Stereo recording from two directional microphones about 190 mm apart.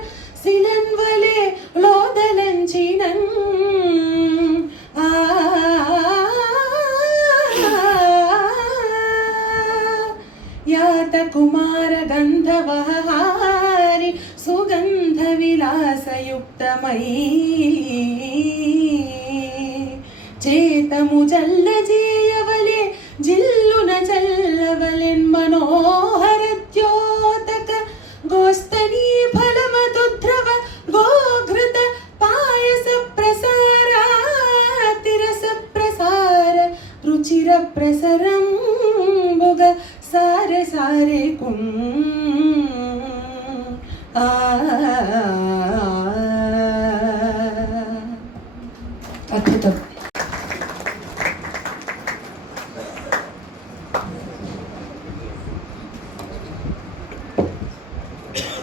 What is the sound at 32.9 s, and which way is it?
Music, 45° left (ahead or behind).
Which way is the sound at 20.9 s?
40° left (ahead or behind).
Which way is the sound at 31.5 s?
40° left (ahead or behind).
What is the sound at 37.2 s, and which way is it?
Music, 40° left (ahead or behind).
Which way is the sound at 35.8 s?
45° left (ahead or behind).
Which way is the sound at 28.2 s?
35° left (ahead or behind).